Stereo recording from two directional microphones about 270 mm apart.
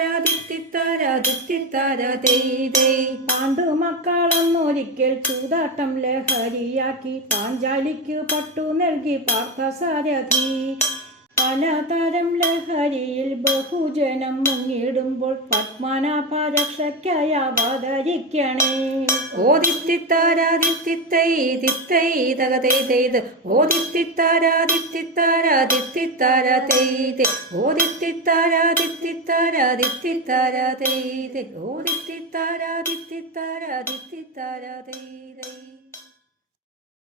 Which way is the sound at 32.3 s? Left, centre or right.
Right.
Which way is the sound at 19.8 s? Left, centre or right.
Right.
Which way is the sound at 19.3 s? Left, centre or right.
Right.